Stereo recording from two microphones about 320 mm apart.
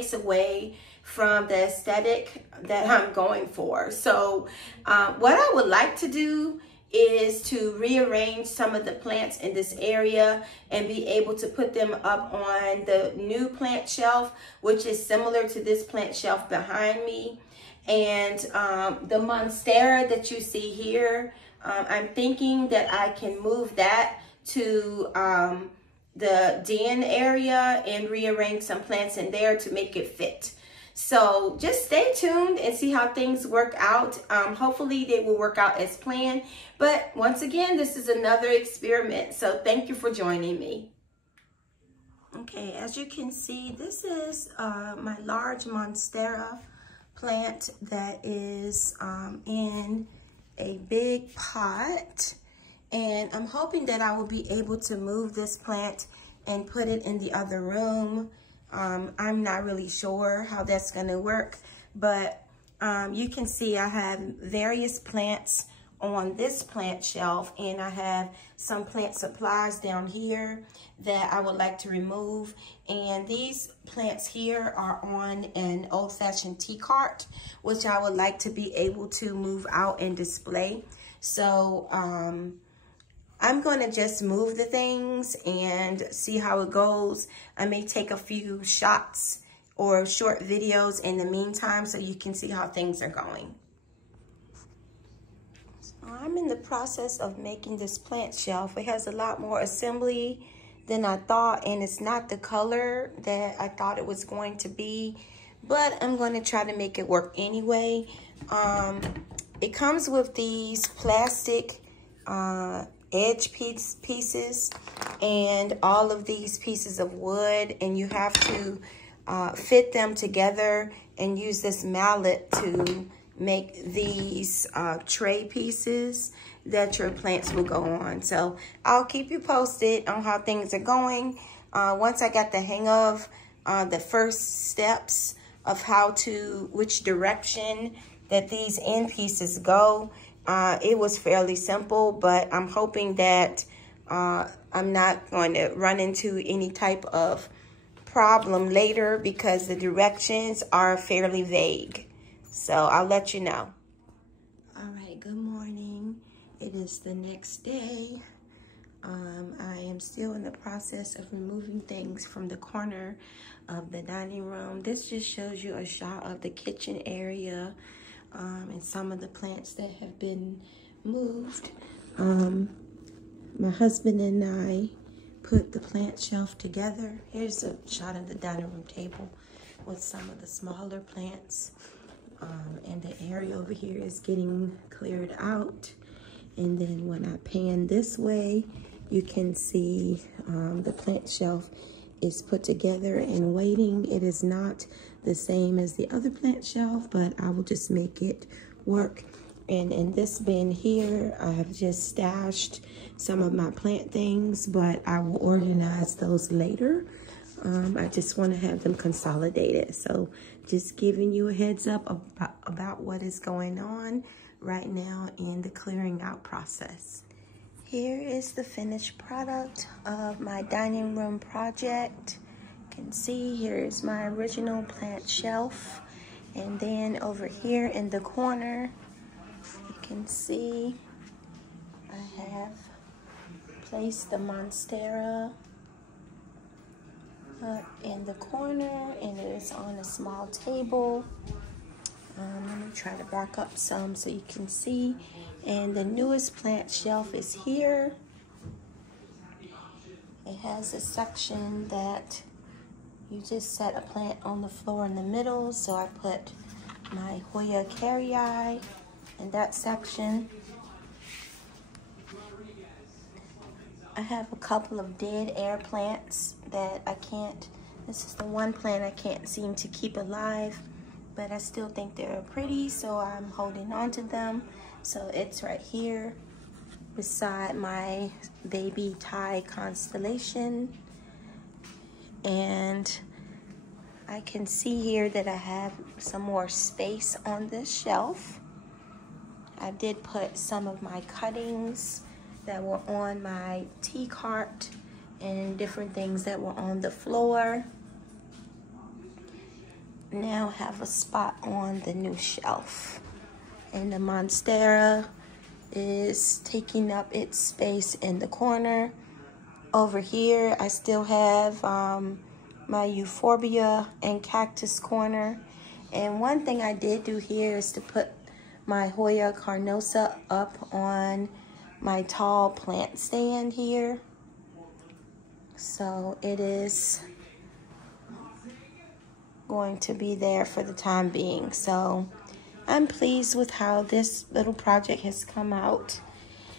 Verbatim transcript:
away from the aesthetic that I'm going for. So uh, what I would like to do is to rearrange some of the plants in this area and be able to put them up on the new plant shelf, which is similar to this plant shelf behind me. And um, the Monstera that you see here, um, I'm thinking that I can move that to um, the den area and rearrange some plants in there to make it fit. So just stay tuned and see how things work out. Um, hopefully they will work out as planned. But once again, this is another experiment. So thank you for joining me. Okay, as you can see, this is uh, my large Monstera plant that is um, in a big pot. And I'm hoping that I will be able to move this plant and put it in the other room. Um, I'm not really sure how that's gonna work, but um, you can see I have various plants on this plant shelf, and I have some plant supplies down here that I would like to remove. And these plants here are on an old-fashioned tea cart, which I would like to be able to move out and display. So um, I'm gonna just move the things and see how it goes. I may take a few shots or short videos in the meantime so you can see how things are going. So I'm in the process of making this plant shelf. It has a lot more assembly than I thought, and it's not the color that I thought it was going to be, but I'm gonna try to make it work anyway. Um, it comes with these plastic uh, edge piece, pieces and all of these pieces of wood, and you have to uh, fit them together and use this mallet to make these uh, tray pieces that your plants will go on. So I'll keep you posted on how things are going. Uh, once I got the hang of uh, the first steps of how to, which direction that these end pieces go, Uh, it was fairly simple, but I'm hoping that uh, I'm not going to run into any type of problem later because the directions are fairly vague. So I'll let you know. All right, good morning. It is the next day. Um, I am still in the process of removing things from the corner of the dining room. This just shows you a shot of the kitchen area. Um, and some of the plants that have been moved. Um, my husband and I put the plant shelf together. Here's a shot of the dining room table with some of the smaller plants. Um, and the area over here is getting cleared out. And then when I pan this way, you can see um, the plant shelf is put together and waiting. It is not the same as the other plant shelf, but I will just make it work. And in this bin here, I have just stashed some of my plant things, but I will organize those later. Um, I just want to have them consolidated. So just giving you a heads up about, about what is going on right now in the clearing out process. Here is the finished product of my dining room project. You can see here is my original plant shelf. And then over here in the corner, you can see I have placed the Monstera up in the corner, and it is on a small table. Um, let me try to back up some so you can see. And the newest plant shelf is here. It has a section that you just set a plant on the floor in the middle. So I put my Hoya Carrii in that section. I have a couple of dead air plants that I can't, this is the one plant I can't seem to keep alive, but I still think they're pretty, so I'm holding on to them. So it's right here beside my baby Thai constellation. And I can see here that I have some more space on this shelf. I did put some of my cuttings that were on my tea cart and different things that were on the floor. Now have a spot on the new shelf. And the Monstera is taking up its space in the corner. Over here, I still have um, my Euphorbia and Cactus corner. And one thing I did do here is to put my Hoya Carnosa up on my tall plant stand here. So it is going to be there for the time being. So I'm pleased with how this little project has come out.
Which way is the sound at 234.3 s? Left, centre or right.
Centre.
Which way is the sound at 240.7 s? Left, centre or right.
Centre.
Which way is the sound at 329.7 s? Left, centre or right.
Centre.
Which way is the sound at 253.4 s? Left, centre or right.
Centre.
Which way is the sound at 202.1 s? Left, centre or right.
Centre.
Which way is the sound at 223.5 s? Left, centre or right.
Centre.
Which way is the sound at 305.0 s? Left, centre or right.
Centre.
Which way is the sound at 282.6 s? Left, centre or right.
Left.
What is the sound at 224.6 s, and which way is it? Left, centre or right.
A woman's voice, centre.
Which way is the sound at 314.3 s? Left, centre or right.
Centre.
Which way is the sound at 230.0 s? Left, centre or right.
Centre.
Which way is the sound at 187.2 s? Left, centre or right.
Centre.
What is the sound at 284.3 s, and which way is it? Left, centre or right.
A woman's voice, centre.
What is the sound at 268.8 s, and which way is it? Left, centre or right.
A woman's voice, centre.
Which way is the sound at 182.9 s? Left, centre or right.
Centre.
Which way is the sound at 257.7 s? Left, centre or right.
Centre.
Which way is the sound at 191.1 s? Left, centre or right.
Centre.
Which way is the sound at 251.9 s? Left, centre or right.
Centre.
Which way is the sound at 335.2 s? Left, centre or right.
Left.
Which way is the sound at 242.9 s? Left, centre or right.
Centre.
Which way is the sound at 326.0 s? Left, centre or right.
Centre.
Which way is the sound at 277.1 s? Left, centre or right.
Centre.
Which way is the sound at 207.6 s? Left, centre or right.
Right.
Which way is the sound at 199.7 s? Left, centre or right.
Centre.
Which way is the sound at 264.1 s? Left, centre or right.
Centre.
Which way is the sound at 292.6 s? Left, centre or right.
Centre.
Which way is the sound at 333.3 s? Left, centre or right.
Left.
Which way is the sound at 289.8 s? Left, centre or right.
Centre.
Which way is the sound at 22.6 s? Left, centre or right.
Centre.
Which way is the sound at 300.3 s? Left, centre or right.
Centre.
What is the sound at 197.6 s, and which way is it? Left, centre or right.
A woman's voice, centre.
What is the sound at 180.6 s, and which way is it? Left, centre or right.
A woman's voice, centre.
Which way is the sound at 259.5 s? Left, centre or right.
Centre.